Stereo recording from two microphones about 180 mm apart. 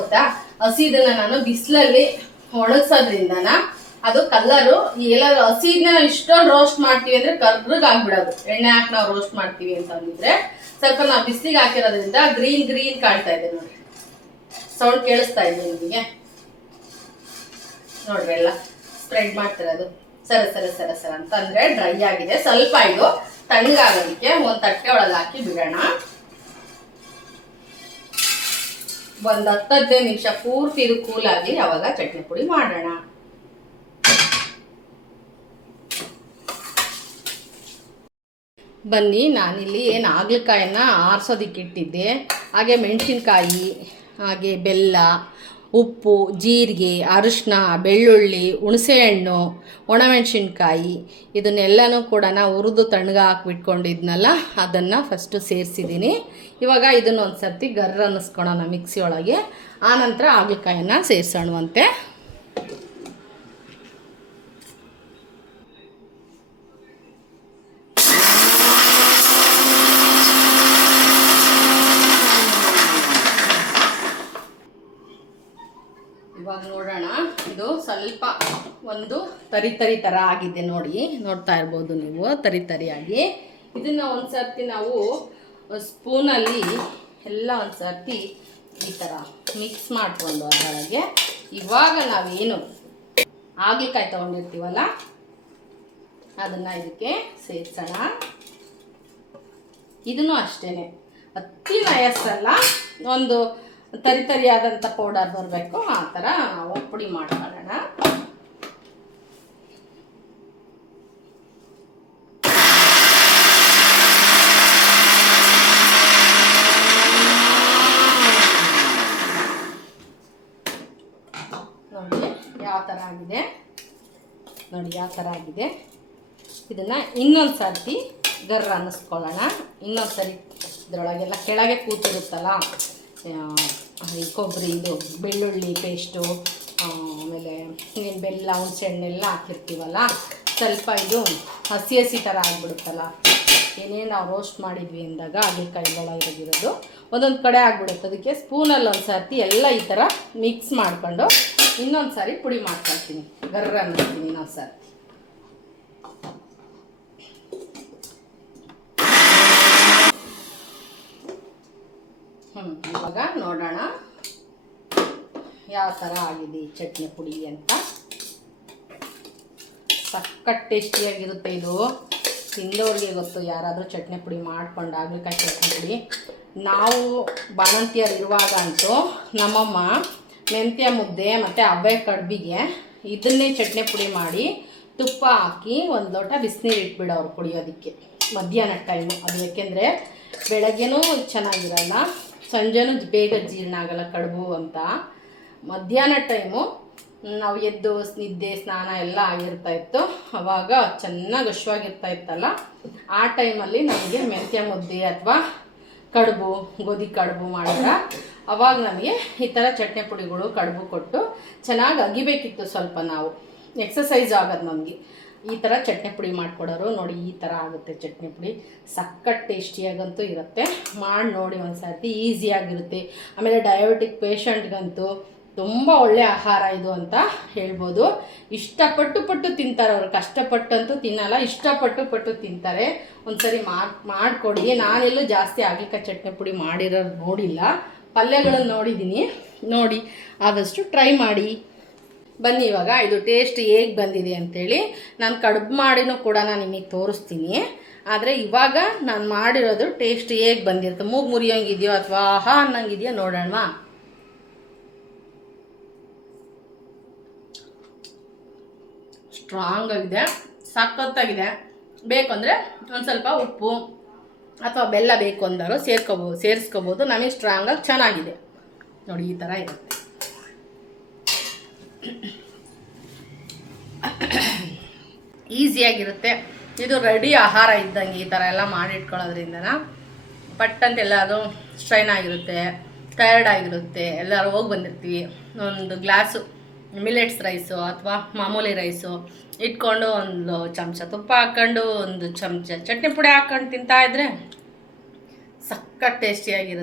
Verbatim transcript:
ಗೊತ್ತಾ, ಹಸಿದನ್ನ ನಾನು ಬಿಸಿಲಲ್ಲಿ ಒಣಗ್ಸೋದ್ರಿಂದನ ಅದು ಕಲ್ಲರು ಎಲ್ಲ ಹಸಿನ ಇಷ್ಟೊಂದು ರೋಸ್ಟ್ ಮಾಡ್ತೀವಿ ಅಂದ್ರೆ ಕರ್ರಗ್ ಆಗ್ಬಿಡೋದು. ಎಣ್ಣೆ ಹಾಕಿ ನಾವು ರೋಸ್ಟ್ ಮಾಡ್ತೀವಿ ಅಂತ ಅಂದಿದ್ರೆ ಸ್ವಲ್ಪ ನಾವು ಬಿಸಿಲಿಗೆ ಹಾಕಿರೋದ್ರಿಂದ ಗ್ರೀನ್ ಗ್ರೀನ್ ಕಾಣ್ತಾ ಇದೆ ನೋಡ್ರಿ. ಸೌಂಡ್ ಕೇಳಿಸ್ತಾ ಇದೆ ನಿಮಗೆ ನೋಡ್ರಿ, ಎಲ್ಲ ಸ್ಪ್ರೆಡ್ ಮಾಡ್ತಿರೋದು ಸರ ಸರ ಸರ ಸರ ಅಂತ ಅಂದ್ರೆ ಡ್ರೈ ಆಗಿದೆ. ಸ್ವಲ್ಪ ಇದು ತಣ್ಣಗಾಗೋದಕ್ಕೆ ಒಂದು ತಟ್ಟೆ ಒಳಗೆ ಹಾಕಿ ಬಿಡೋಣ. ಒಂದ್ ಹತ್ತು ಹದಿನೈದು ನಿಮಿಷ ಪೂರ್ತಿ ಇದು ಕೂಲ್ ಆಗಿ ಅವಾಗ ಚಟ್ನಿ ಪುಡಿ ಮಾಡೋಣ. ಬನ್ನಿ, ನಾನಿಲ್ಲಿ ಏನು ಹಾಗಲಕಾಯನ್ನ ಆರಿಸೋದಕ್ಕೆ ಇಟ್ಟಿದ್ದೆ. ಹಾಗೆ ಮೆಣಸಿನ್ಕಾಯಿ, ಹಾಗೆ ಬೆಲ್ಲ, ಉಪ್ಪು, ಜೀರಿಗೆ, ಅರಿಶಿನ, ಬೆಳ್ಳುಳ್ಳಿ, ಹುಣಸೆಹಣ್ಣು, ಒಣಮೆಣಸಿನ್ಕಾಯಿ ಇದನ್ನೆಲ್ಲನೂ ಕೂಡ ಹುರಿದು ತಣ್ಣಗ ಹಾಕ್ಬಿಟ್ಕೊಂಡಿದ್ನಲ್ಲ ಅದನ್ನು ಫಸ್ಟು ಸೇರಿಸಿದ್ದೀನಿ. ಇವಾಗ ಇದನ್ನೊಂದು ಸರ್ತಿ ಗರ್ರ ಅನ್ನಿಸ್ಕೊಳೋಣ ಮಿಕ್ಸಿ ಒಳಗೆ. ಆನಂತರ ಹಾಗಲಕಾಯನ್ನು ಸೇರಿಸೋಣವಂತೆ. ಇವಾಗ ನೋಡೋಣ, ಇದು ಸ್ವಲ್ಪ ಒಂದು ತರಿ ತರಿ ಥರ ಆಗಿದೆ ನೋಡಿ, ನೋಡ್ತಾ ಇರ್ಬೋದು ನೀವು ತರಿ ತರಿಯಾಗಿ. ಇದನ್ನು ಒಂದು ಸರ್ತಿ ನಾವು ಸ್ಪೂನಲ್ಲಿ ಎಲ್ಲ ಒಂದು ಸರ್ತಿ ಈ ಥರ ಮಿಕ್ಸ್ ಮಾಡಿಕೊಂಡು ಅದರೊಳಗೆ ಇವಾಗ ನಾವೇನು ಹಾಗಲಕಾಯಿ ತೊಗೊಂಡಿರ್ತೀವಲ್ಲ ಅದನ್ನು ಇದಕ್ಕೆ ಸೇರಿಸೋಣ. ಇದನ್ನು ಅಷ್ಟೇ ಅತಿ ನಯಸ್ಸಲ್ಲ, ಒಂದು ತರಿ ತರಿಯಾದಂಥ ಪೌಡರ್ ಬರಬೇಕು, ಆ ಥರ ನಾವು ಪುಡಿ ಮಾಡ್ಕೊಳ್ಳೋಣ. ನೋಡಿ ಯಾವ ಥರ ಆಗಿದೆ, ನೋಡಿ ಯಾವ ಥರ ಆಗಿದೆ. ಇದನ್ನು ಇನ್ನೊಂದು ಸರ್ತಿ ಗರ್ರ ಅನ್ನಿಸ್ಕೊಳ್ಳೋಣ. ಇನ್ನೊಂದು ಸರಿ ಇದರೊಳಗೆಲ್ಲ ಕೆಳಗೆ ಕೂತಿರುತ್ತಲ್ಲ ಈ ಕೊಬ್ಬರಿ, ಇದು ಬೆಳ್ಳುಳ್ಳಿ ಪೇಸ್ಟು, ಆಮೇಲೆ ಏನು ಬೆಲ್ಲ, ಹುಣಸೆಹಣ್ಣೆಲ್ಲ ಹಾಕಿರ್ತೀವಲ್ಲ, ಸ್ವಲ್ಪ ಇದು ಹಸಿ ಹಸಿ ಥರ ಆಗಿಬಿಡುತ್ತಲ್ಲ, ಏನೇನು ನಾವು ರೋಸ್ಟ್ ಮಾಡಿದ್ವಿ ಅಂದಾಗ ಹಾಗಲಕಾಯಿ ಒಳಗಿರೋದು ಒಂದೊಂದು ಕಡೆ ಆಗಿಬಿಡುತ್ತೆ. ಅದಕ್ಕೆ ಸ್ಪೂನಲ್ಲಿ ಒಂದು ಸರ್ತಿ ಎಲ್ಲ ಈ ಥರ ಮಿಕ್ಸ್ ಮಾಡಿಕೊಂಡು ಇನ್ನೊಂದು ಸಾರಿ ಪುಡಿ ಮಾಡ್ಕೊಳ್ತೀನಿ, ಗರ್ರ ಅನ್ನಿಸ್ತೀನಿ ಇನ್ನೊಂದು ಸರ್ತಿ. ಹ್ಞೂ ಇವಾಗ ನೋಡೋಣ ಯಾವ ಥರ ಆಗಿದೆ ಈ ಚಟ್ನಿ ಪುಡಿ ಅಂತ. ಸಖತ್ ಟೇಸ್ಟಿಯಾಗಿರುತ್ತೆ ಇದು. ತಿಂದವ್ರಿಗೆ ಗೊತ್ತು, ಯಾರಾದರೂ ಚಟ್ನಿ ಪುಡಿ ಮಾಡ್ಕೊಂಡು ಹಾಗಲಕಾಯಿ ಚಟ್ನಿ ಪುಡಿ. ನಾವು ಬಾಣಂತಿಯರು ಇರುವಾಗ ಅಂತೂ ನಮ್ಮಮ್ಮ ಮೆಂತ್ಯ ಮುದ್ದೆ ಮತ್ತು ಹಬ್ಬೆ ಕಡ್ಬಿಗೆ ಇದನ್ನೇ ಚಟ್ನಿ ಪುಡಿ ಮಾಡಿ ತುಪ್ಪ ಹಾಕಿ ಒಂದು ಲೋಟ ಬಿಸಿನೀರು ಇಟ್ಬಿಡೋರು ಕುಡಿಯೋದಕ್ಕೆ ಮಧ್ಯಾಹ್ನ ಟೈಮು. ಅದು ಏಕೆಂದರೆ ಬೆಳಗ್ಗೆನೂ ಚೆನ್ನಾಗಿರಲ್ಲ, ಸಂಜೆನೂ ಬೇಗ ಜೀರ್ಣ ಆಗಲ್ಲ ಕಡುಬು ಅಂತ. ಮಧ್ಯಾಹ್ನ ಟೈಮು ನಾವು ಎದ್ದು ನಿದ್ದೆ ಸ್ನಾನ ಎಲ್ಲ ಆಗಿರ್ತಾಯಿತ್ತು, ಆವಾಗ ಚೆನ್ನಾಗಿ ಹಶ್ವಾಗಿರ್ತಾಯಿತ್ತಲ್ಲ, ಆ ಟೈಮಲ್ಲಿ ನಮಗೆ ಮೆಂತ್ಯ ಮುದ್ದೆ ಅಥವಾ ಕಡುಬು, ಗೋಧಿ ಕಡುಬು ಮಾಡಿದ್ರೆ ಅವಾಗ ನಮಗೆ ಈ ಥರ ಚಟ್ನಿ ಪುಡಿಗಳು ಕಡುಬು ಕೊಟ್ಟು ಚೆನ್ನಾಗಿ ಅಗಿಬೇಕಿತ್ತು. ಸ್ವಲ್ಪ ನಾವು ಎಕ್ಸಸೈಸ್ ಆಗೋದು ನಮಗೆ. ಈ ಥರ ಚಟ್ನಿ ಪುಡಿ ಮಾಡಿಕೊಡೋರು. ನೋಡಿ ಈ ಥರ ಆಗುತ್ತೆ ಚಟ್ನಿ ಪುಡಿ, ಸಖತ್ ಟೇಸ್ಟಿಯಾಗಂತೂ ಇರುತ್ತೆ. ಮಾಡಿ ನೋಡಿ ಒಂದು ಸರ್ತಿ, ಈಸಿಯಾಗಿರುತ್ತೆ. ಆಮೇಲೆ ಡಯಾಬಿಟಿಕ್ ಪೇಷಂಟ್ಗಂತೂ ತುಂಬ ಒಳ್ಳೆಯ ಆಹಾರ ಇದು ಅಂತ ಹೇಳ್ಬೋದು. ಇಷ್ಟಪಟ್ಟು ಪಟ್ಟು ತಿಂತಾರೆ ಅವರು, ಕಷ್ಟಪಟ್ಟಂತೂ ತಿನ್ನಲ್ಲ, ಇಷ್ಟಪಟ್ಟು ಪಟ್ಟು ತಿಂತಾರೆ. ಒಂದ್ಸರಿ ಮಾಡಿ ಮಾಡಿಕೊಡಿ. ನಾನೆಲ್ಲೂ ಜಾಸ್ತಿ ಹಾಗಲಕಾಯಿ ಚಟ್ನಿ ಪುಡಿ ಮಾಡಿರೋರು ನೋಡಿಲ್ಲ, ಪಲ್ಯಗಳನ್ನು ನೋಡಿದ್ದೀನಿ. ನೋಡಿ ಆದಷ್ಟು ಟ್ರೈ ಮಾಡಿ. ಬನ್ನಿ ಇವಾಗ ಇದು ಟೇಸ್ಟ್ ಹೇಗೆ ಬಂದಿದೆ ಅಂಥೇಳಿ ನಾನು ಕಡುಬು ಮಾಡಿನೂ ಕೂಡ ನಾನು ನಿಮಗೆ ತೋರಿಸ್ತೀನಿ. ಆದರೆ ಇವಾಗ ನಾನು ಮಾಡಿರೋದು ಟೇಸ್ಟ್ ಹೇಗೆ ಬಂದಿರುತ್ತೆ, ಮೂಗು ಮುರಿಯೋಂಗಿದೆಯೋ ಅಥವಾ ಆಹಾ ಅನ್ನಂಗಿದೆಯೋ ನೋಡೋಣವಾ. ಸ್ಟ್ರಾಂಗ್ ಆಗಿದೆ, ಸಖತ್ತಾಗಿದೆ. ಬೇಕು ಅಂದರೆ ಒಂದು ಸ್ವಲ್ಪ ಉಪ್ಪು ಅಥವಾ ಬೆಲ್ಲ ಬೇಕು ಅಂದರೂ ಸೇರ್ಕೋಬೋದು ಸೇರಿಸ್ಕೋಬೋದು ನಮಗೆ ಸ್ಟ್ರಾಂಗಾಗಿ ಚೆನ್ನಾಗಿದೆ. ನೋಡಿ ಈ ಥರ ಇರುತ್ತೆ. ಈಸಿಯಾಗಿರುತ್ತೆ ಇದು, ರೆಡಿ ಆಹಾರ ಇದ್ದಂಗೆ. ಈ ಥರ ಎಲ್ಲ ಮಾಡಿಟ್ಕೊಳ್ಳೋದ್ರಿಂದನ ಪಟ್ಟಂತ ಎಲ್ಲರೂ ಸ್ಟ್ರೈನ್ ಆಗಿರುತ್ತೆ, ಟಯರ್ಡ್ ಆಗಿರುತ್ತೆ, ಎಲ್ಲರೂ ಹೋಗಿ ಬಂದಿರ್ತೀವಿ. ಒಂದು ಗ್ಲಾಸು ಮಿಲೆಟ್ಸ್ ರೈಸು ಅಥವಾ ಮಾಮೂಲಿ ರೈಸು ಇಟ್ಕೊಂಡು ಒಂದು ಚಮಚ ತುಪ್ಪ ಹಾಕ್ಕೊಂಡು ಒಂದು ಚಮಚ ಚಟ್ನಿ ಪುಡಿ ಹಾಕ್ಕೊಂಡು ತಿಂತಾಯಿದ್ರೆ ಸಖತ್ ಟೇಸ್ಟಿಯಾಗಿರುತ್ತೆ.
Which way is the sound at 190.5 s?
30° left (ahead or behind).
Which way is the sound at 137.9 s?
30° left (ahead or behind).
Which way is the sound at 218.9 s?
30° left (ahead or behind).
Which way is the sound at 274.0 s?
10° right (ahead or behind).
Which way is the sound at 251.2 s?
5° left (ahead or behind).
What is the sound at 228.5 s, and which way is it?
A woman's voice, 35° left (ahead or behind).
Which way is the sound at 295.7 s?
Centre (ahead or behind).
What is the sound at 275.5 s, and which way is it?
A woman's voice, 5° left (ahead or behind).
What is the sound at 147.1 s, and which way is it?
Speech, 30° left (ahead or behind).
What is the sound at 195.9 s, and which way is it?
Speech, 30° left (ahead or behind).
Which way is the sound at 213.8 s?
25° left (ahead or behind).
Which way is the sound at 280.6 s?
Centre (ahead or behind).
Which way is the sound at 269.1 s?
10° left (ahead or behind).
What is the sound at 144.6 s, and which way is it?
Speech, 30° left (ahead or behind).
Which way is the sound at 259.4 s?
5° left (ahead or behind).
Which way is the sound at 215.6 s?
30° left (ahead or behind).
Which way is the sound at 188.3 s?
35° left (ahead or behind).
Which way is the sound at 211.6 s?
30° left (ahead or behind).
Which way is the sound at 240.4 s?
50° left (ahead or behind).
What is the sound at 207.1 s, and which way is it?
A woman's voice, 30° left (ahead or behind).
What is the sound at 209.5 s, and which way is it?
A woman's voice, 25° left (ahead or behind).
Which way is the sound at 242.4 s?
15° left (ahead or behind).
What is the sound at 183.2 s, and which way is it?
A woman's voice, 30° left (ahead or behind).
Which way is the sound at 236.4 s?
45° left (ahead or behind).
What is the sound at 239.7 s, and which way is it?
A woman's voice, 40° left (ahead or behind).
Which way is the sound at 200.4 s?
30° left (ahead or behind).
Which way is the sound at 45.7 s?
60° right (ahead or behind).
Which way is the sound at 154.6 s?
25° left (ahead or behind).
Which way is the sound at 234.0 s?
25° left (ahead or behind).